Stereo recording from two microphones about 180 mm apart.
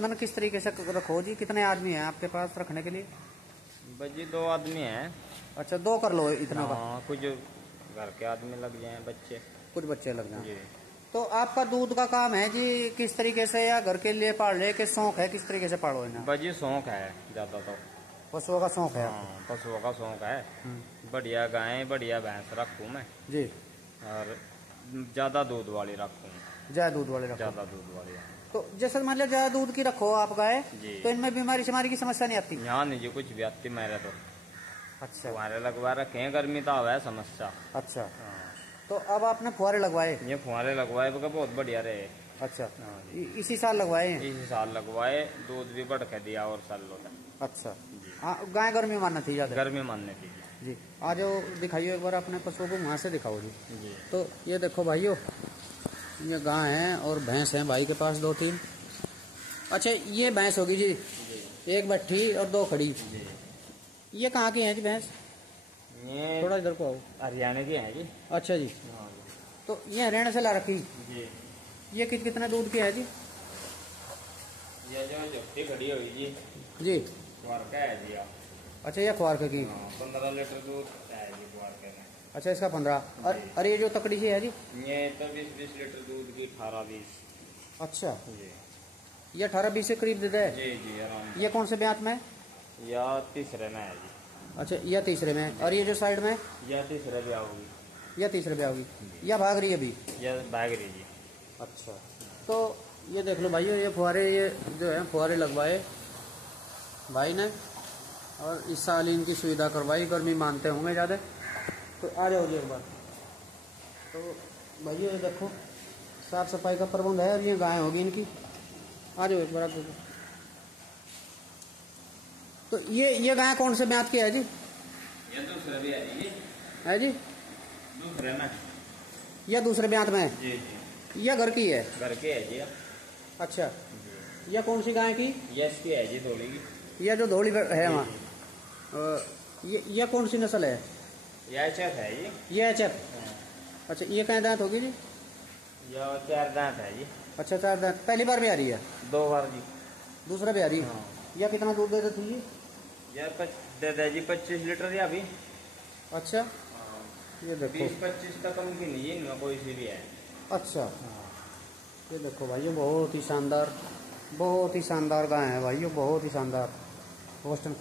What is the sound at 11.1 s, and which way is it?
Speech, 20° left (ahead or behind).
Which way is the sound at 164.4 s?
10° left (ahead or behind).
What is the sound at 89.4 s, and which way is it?
A man's voice, 15° left (ahead or behind).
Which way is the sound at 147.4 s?
20° left (ahead or behind).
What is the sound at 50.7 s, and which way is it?
A man's voice, 15° left (ahead or behind).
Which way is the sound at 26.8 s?
15° left (ahead or behind).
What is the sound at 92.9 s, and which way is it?
Speech, centre (ahead or behind).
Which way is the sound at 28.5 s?
20° left (ahead or behind).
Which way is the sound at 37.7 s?
15° left (ahead or behind).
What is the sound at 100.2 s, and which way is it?
Speech, 5° right (ahead or behind).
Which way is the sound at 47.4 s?
15° left (ahead or behind).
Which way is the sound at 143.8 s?
20° left (ahead or behind).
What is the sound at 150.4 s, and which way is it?
Speech, 20° left (ahead or behind).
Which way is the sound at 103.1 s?
25° left (ahead or behind).